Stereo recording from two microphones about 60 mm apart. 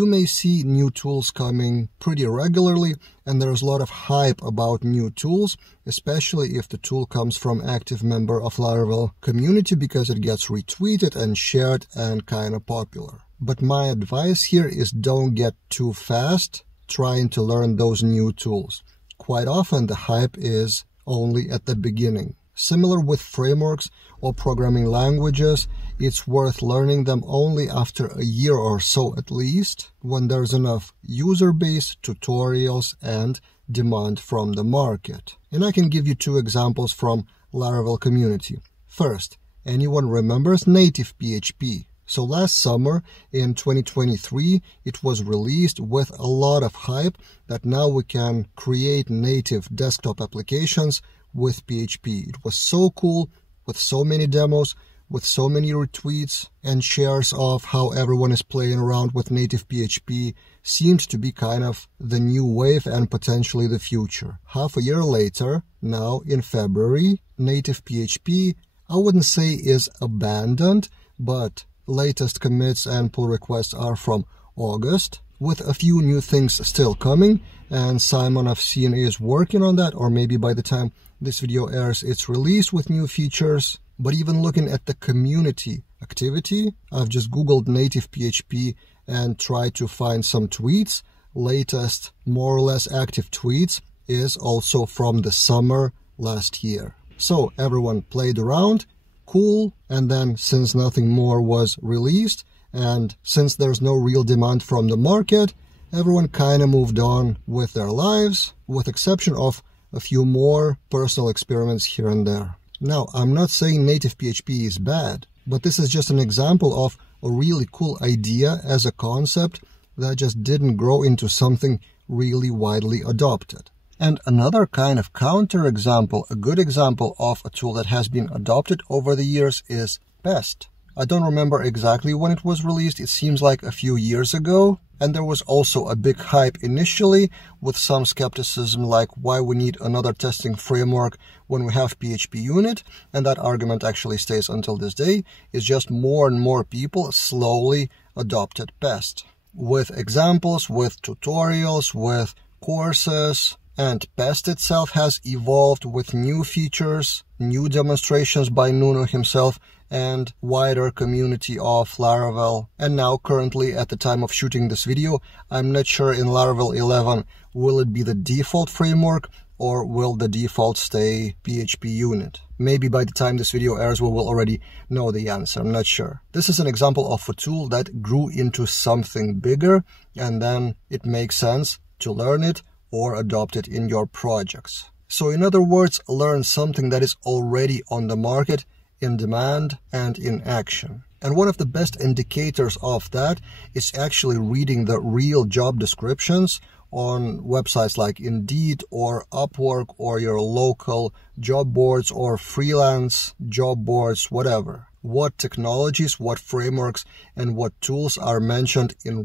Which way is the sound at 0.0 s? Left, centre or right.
Right.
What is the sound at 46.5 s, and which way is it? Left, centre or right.
Speech, right.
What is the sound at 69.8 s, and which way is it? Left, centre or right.
Speech, right.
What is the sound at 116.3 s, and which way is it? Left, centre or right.
Speech, right.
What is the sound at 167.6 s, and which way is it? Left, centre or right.
Speech, right.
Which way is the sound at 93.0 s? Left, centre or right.
Right.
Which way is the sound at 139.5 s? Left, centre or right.
Right.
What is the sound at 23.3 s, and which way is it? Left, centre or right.
Speech, right.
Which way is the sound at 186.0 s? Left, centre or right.
Right.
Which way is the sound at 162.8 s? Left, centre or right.
Right.